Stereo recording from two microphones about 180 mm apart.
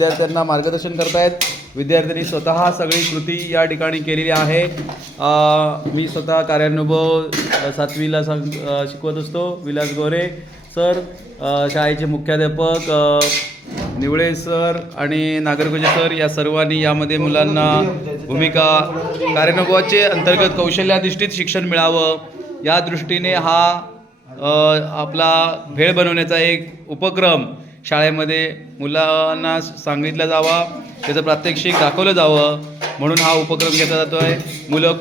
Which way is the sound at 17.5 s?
10° left (ahead or behind).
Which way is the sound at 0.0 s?
20° left (ahead or behind).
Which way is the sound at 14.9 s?
Centre (ahead or behind).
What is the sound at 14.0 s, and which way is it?
A man's voice, 20° left (ahead or behind).